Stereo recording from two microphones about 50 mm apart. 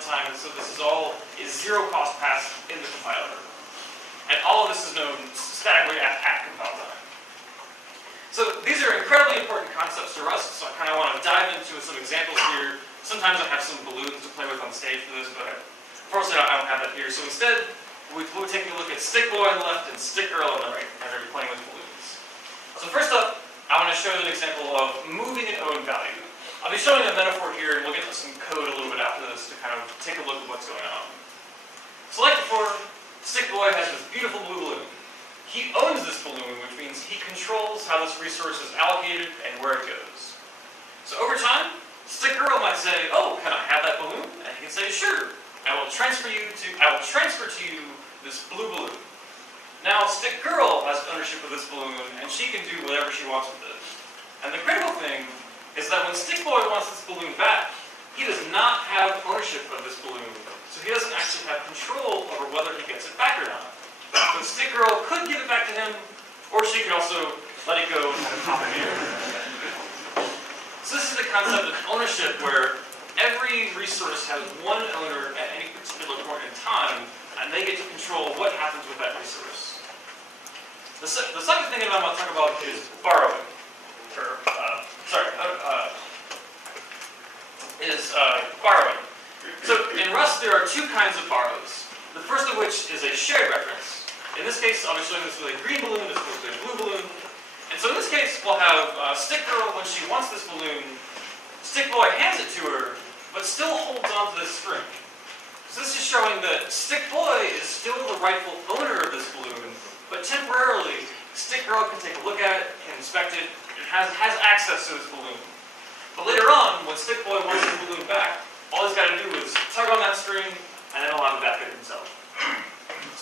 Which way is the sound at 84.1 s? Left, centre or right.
Centre.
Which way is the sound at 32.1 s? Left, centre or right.
Centre.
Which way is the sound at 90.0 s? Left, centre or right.
Centre.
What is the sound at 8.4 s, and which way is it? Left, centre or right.
A man's voice, centre.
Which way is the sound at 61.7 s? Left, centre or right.
Centre.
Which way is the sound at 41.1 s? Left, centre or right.
Centre.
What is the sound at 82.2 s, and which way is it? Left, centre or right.
A man's voice, centre.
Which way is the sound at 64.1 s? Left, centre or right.
Centre.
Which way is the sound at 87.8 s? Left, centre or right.
Centre.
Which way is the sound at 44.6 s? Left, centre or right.
Centre.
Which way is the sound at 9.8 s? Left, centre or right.
Centre.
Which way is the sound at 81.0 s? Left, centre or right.
Centre.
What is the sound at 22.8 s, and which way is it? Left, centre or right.
A man's voice, centre.